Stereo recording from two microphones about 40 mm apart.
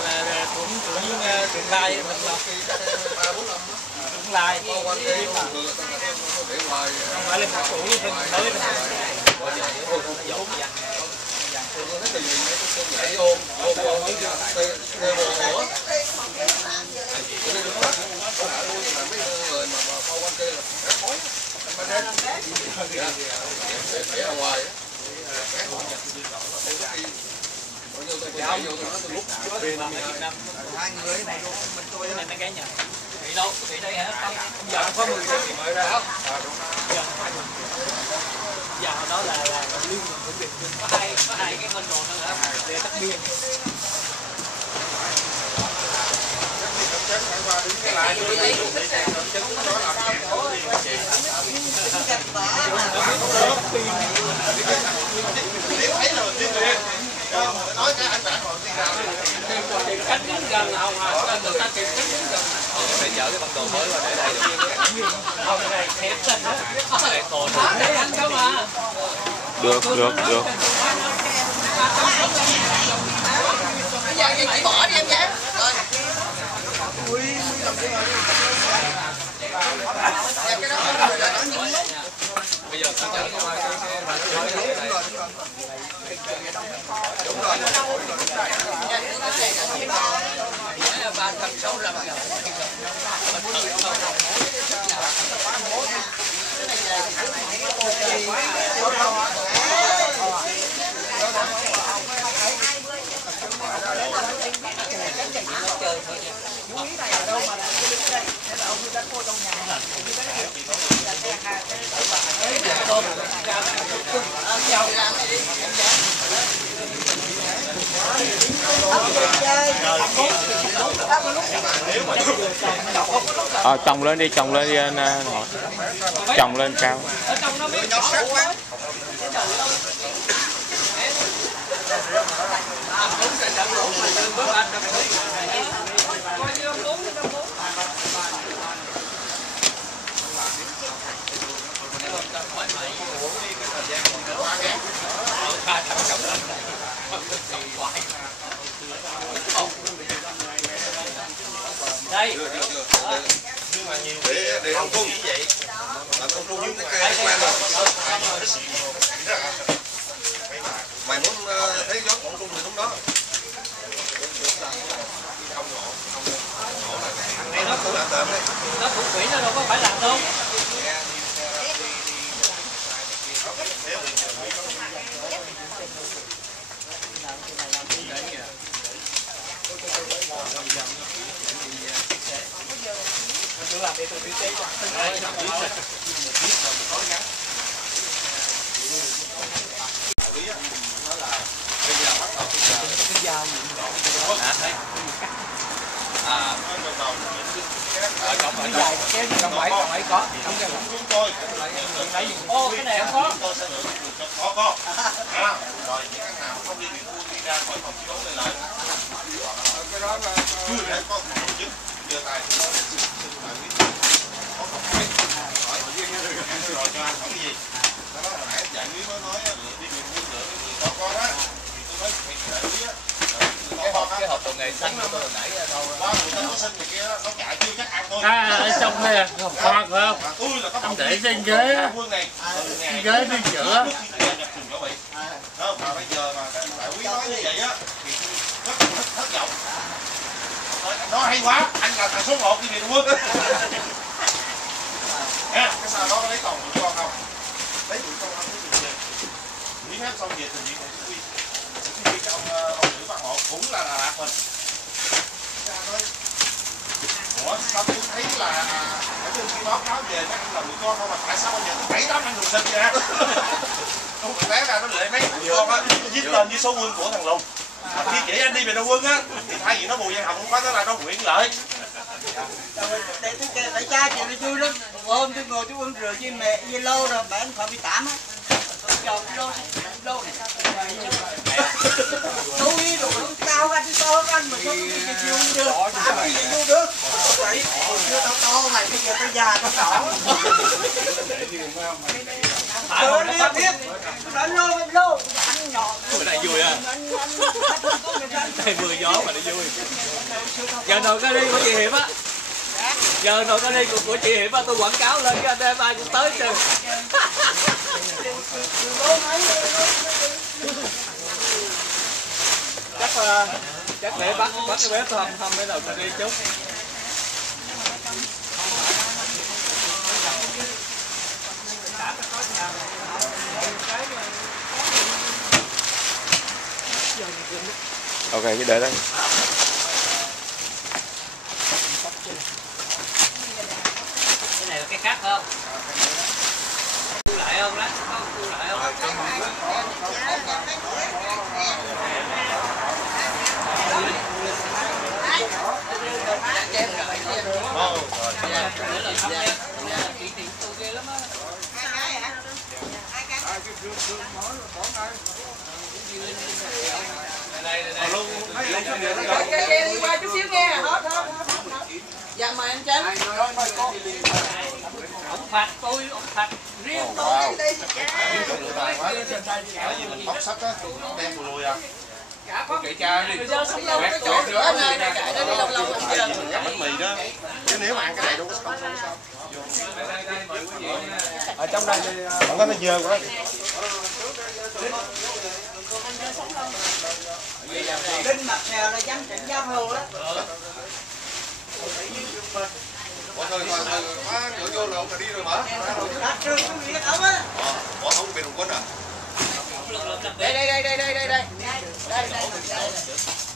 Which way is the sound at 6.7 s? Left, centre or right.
Centre.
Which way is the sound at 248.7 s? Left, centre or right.
Left.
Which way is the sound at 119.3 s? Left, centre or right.
Centre.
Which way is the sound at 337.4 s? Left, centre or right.
Right.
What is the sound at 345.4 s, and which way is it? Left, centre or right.
Speech, centre.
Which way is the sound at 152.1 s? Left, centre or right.
Centre.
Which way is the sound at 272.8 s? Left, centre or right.
Centre.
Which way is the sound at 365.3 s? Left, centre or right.
Right.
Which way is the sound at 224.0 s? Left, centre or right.
Centre.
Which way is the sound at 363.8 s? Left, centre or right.
Centre.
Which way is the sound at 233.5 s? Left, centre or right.
Centre.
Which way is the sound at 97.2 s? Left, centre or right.
Centre.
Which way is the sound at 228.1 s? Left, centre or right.
Centre.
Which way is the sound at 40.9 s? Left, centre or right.
Left.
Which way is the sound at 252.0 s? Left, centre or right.
Centre.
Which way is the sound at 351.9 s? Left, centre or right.
Left.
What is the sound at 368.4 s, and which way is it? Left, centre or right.
A woman's voice, right.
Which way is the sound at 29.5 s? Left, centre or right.
Centre.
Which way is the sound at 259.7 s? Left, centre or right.
Centre.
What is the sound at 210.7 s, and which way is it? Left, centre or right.
Speech, centre.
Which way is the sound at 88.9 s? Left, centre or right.
Centre.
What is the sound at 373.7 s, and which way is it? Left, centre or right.
Speech, centre.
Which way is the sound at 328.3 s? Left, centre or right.
Left.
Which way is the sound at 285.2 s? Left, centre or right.
Centre.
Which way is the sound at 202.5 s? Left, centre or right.
Centre.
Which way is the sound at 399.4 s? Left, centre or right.
Right.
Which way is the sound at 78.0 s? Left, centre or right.
Right.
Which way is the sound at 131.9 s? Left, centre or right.
Centre.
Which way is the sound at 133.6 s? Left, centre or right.
Left.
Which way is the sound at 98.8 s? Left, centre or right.
Left.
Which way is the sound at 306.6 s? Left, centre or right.
Right.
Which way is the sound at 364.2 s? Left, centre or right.
Centre.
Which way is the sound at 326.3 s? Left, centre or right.
Left.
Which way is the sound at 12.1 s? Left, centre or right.
Centre.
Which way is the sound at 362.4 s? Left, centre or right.
Right.